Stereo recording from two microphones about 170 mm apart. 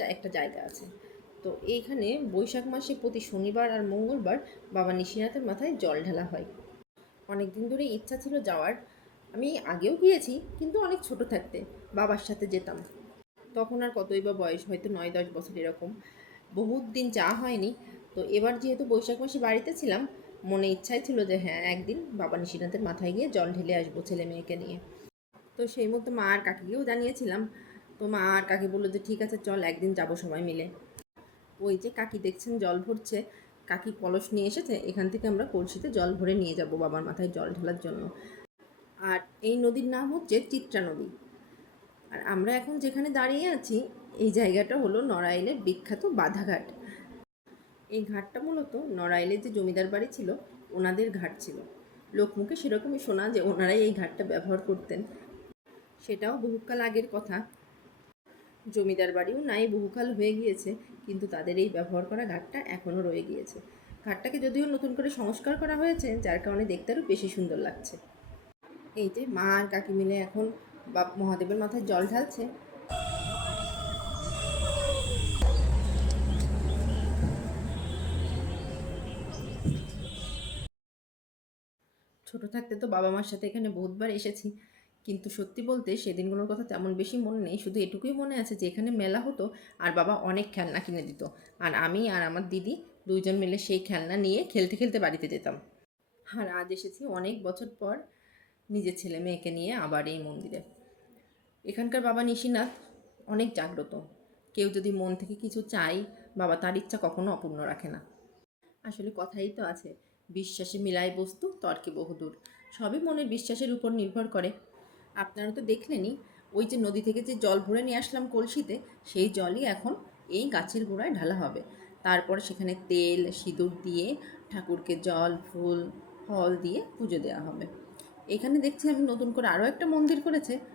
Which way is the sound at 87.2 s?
70° left (ahead or behind).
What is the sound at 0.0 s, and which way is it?
A woman's voice, 70° left (ahead or behind).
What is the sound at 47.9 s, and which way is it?
A woman's voice, 80° left.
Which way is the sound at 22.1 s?
60° left (ahead or behind).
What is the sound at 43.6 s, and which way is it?
A woman's voice, 70° left (ahead or behind).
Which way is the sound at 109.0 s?
70° left (ahead or behind).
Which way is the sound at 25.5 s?
70° left (ahead or behind).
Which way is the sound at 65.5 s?
70° left (ahead or behind).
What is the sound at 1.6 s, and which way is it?
Speech, 65° left (ahead or behind).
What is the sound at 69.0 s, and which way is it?
Speech, 60° left (ahead or behind).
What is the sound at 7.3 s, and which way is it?
A woman's voice, 70° left (ahead or behind).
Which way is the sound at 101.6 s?
65° left (ahead or behind).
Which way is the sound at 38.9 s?
70° left (ahead or behind).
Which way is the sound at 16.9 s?
65° left (ahead or behind).